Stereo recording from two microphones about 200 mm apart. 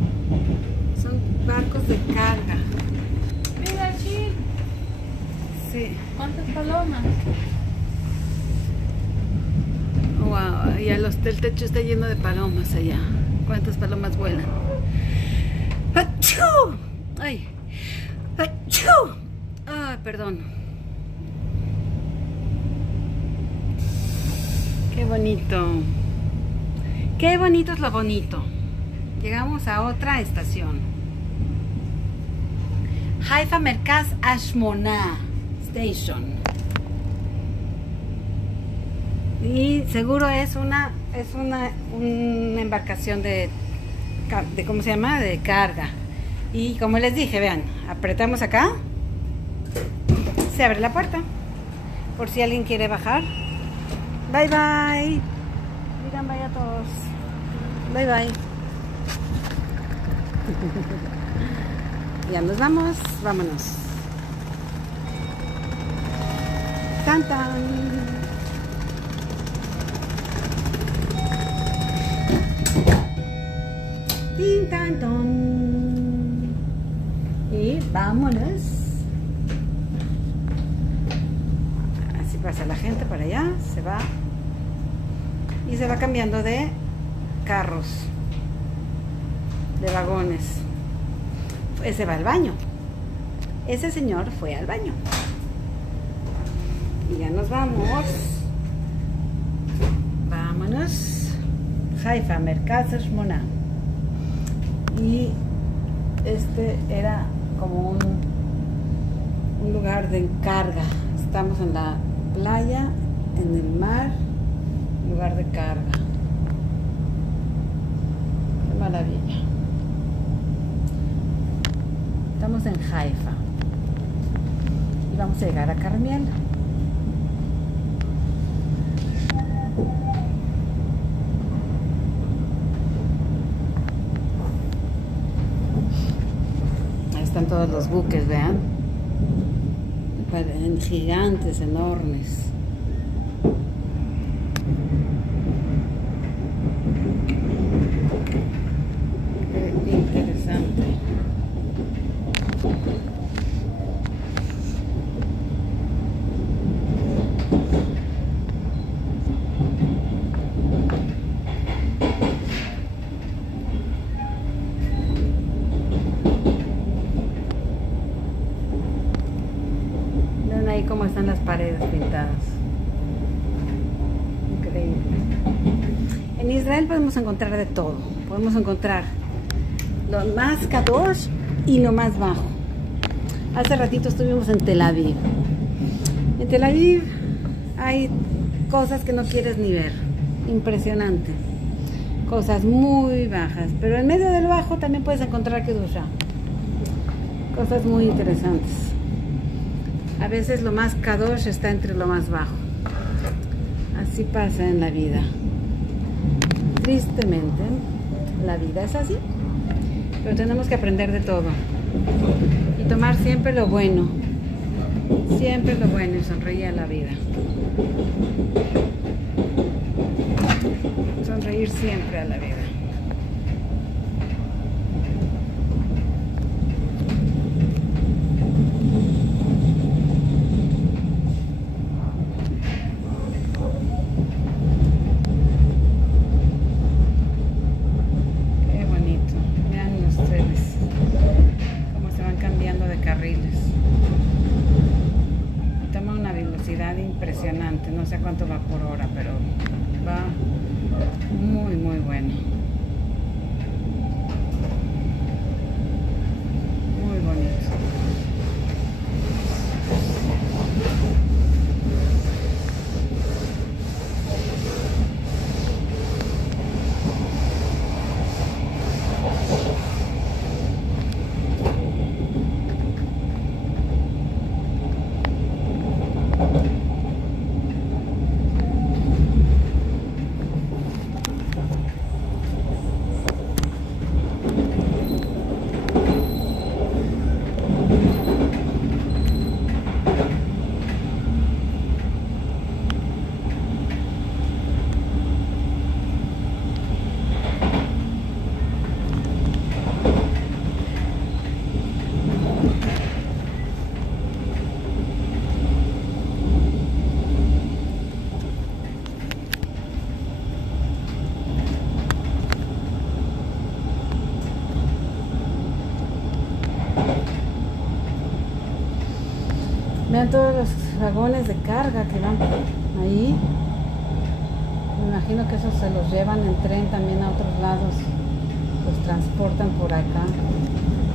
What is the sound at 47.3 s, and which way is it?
A woman's voice, centre (ahead or behind).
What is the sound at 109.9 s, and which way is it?
A woman's voice, 15° left (ahead or behind).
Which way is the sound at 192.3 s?
20° right (ahead or behind).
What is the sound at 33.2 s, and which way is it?
A woman's voice, centre (ahead or behind).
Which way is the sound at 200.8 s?
5° right (ahead or behind).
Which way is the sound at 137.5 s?
15° left (ahead or behind).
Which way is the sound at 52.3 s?
Centre (ahead or behind).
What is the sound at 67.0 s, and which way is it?
Ice cream truck, 20° right (ahead or behind).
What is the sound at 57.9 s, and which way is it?
Speech, 20° right (ahead or behind).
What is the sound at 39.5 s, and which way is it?
A woman's voice, centre (ahead or behind).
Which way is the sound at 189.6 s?
10° right (ahead or behind).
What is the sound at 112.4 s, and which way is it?
A woman's voice, 30° left (ahead or behind).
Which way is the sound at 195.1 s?
Centre (ahead or behind).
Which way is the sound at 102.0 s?
Centre (ahead or behind).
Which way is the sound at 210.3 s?
5° right (ahead or behind).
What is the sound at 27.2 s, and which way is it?
A woman's voice, 5° left (ahead or behind).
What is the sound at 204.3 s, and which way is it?
A woman's voice, 10° right (ahead or behind).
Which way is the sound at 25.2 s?
5° left (ahead or behind).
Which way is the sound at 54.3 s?
15° right (ahead or behind).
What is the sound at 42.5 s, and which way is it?
A woman's voice, 5° left (ahead or behind).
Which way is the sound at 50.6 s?
Centre (ahead or behind).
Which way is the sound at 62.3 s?
20° right (ahead or behind).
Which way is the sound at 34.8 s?
20° left (ahead or behind).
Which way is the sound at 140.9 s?
30° left (ahead or behind).